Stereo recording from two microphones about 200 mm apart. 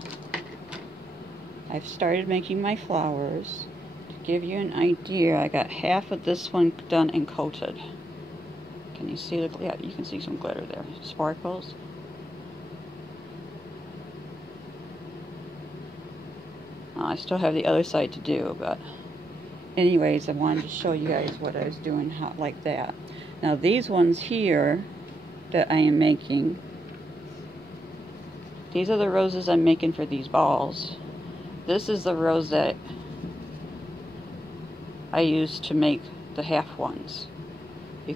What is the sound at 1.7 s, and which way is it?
A woman's voice, 40° right (ahead or behind).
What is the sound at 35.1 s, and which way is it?
Speech, centre (ahead or behind).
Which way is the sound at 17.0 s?
Centre (ahead or behind).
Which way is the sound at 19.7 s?
30° right (ahead or behind).